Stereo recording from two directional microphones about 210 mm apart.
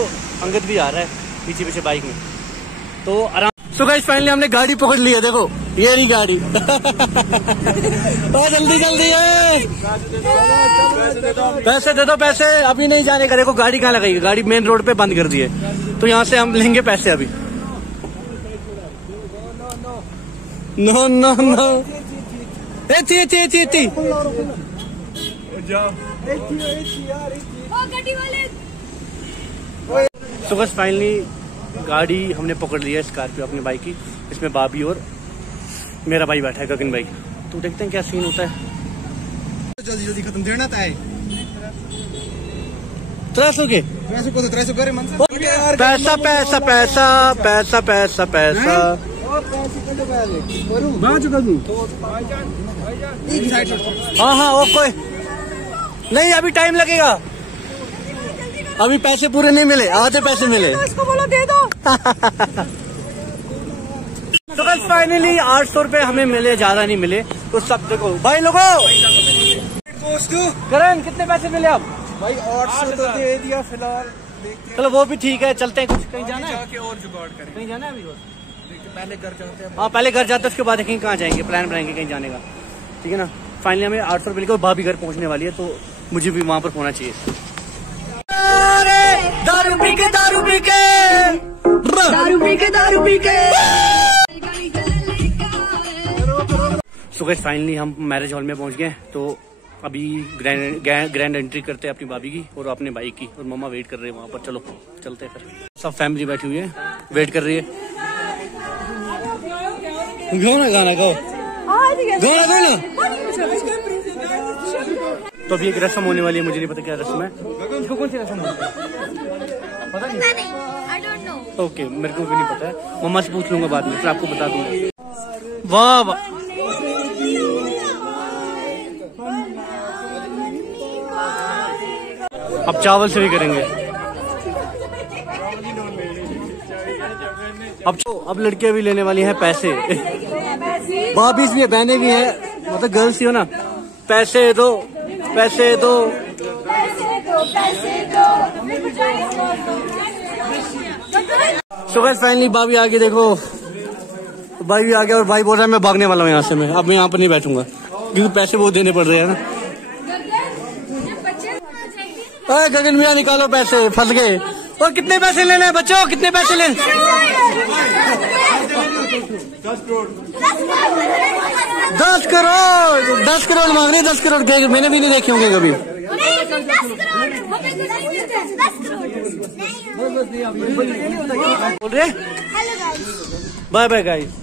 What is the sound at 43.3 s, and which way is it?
Speech, 35° left (ahead or behind).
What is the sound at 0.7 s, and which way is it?
Speech, 5° right (ahead or behind).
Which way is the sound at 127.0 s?
55° left (ahead or behind).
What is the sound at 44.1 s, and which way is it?
Speech, 60° left (ahead or behind).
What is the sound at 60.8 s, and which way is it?
Speech, 5° right (ahead or behind).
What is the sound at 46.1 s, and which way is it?
Speech, 10° left (ahead or behind).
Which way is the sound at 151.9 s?
10° left (ahead or behind).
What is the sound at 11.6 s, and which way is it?
A man's voice, 15° left (ahead or behind).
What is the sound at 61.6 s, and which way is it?
Speech, 15° left (ahead or behind).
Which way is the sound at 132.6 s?
5° left (ahead or behind).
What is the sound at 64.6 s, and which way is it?
Speech, 10° left (ahead or behind).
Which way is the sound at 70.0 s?
60° left (ahead or behind).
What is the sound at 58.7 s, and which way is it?
Speech, 25° left (ahead or behind).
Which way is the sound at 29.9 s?
10° left (ahead or behind).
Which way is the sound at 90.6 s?
15° left (ahead or behind).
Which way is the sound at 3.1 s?
Centre (ahead or behind).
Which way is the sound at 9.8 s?
45° left (ahead or behind).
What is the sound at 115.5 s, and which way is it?
A man's voice, 5° left (ahead or behind).